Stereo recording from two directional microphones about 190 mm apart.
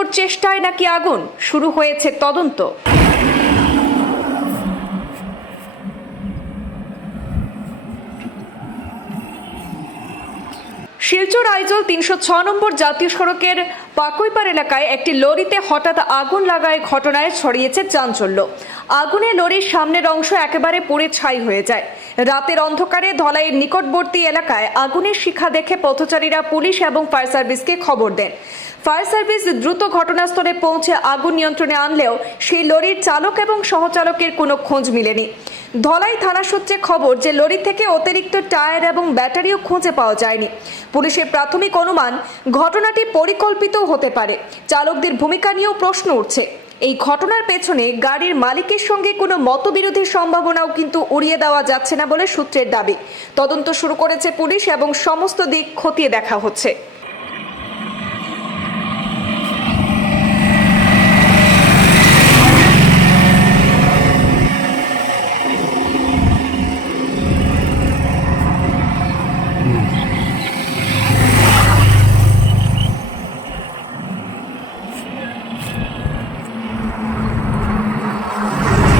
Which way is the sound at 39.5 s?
15° left (ahead or behind).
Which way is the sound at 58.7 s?
20° left (ahead or behind).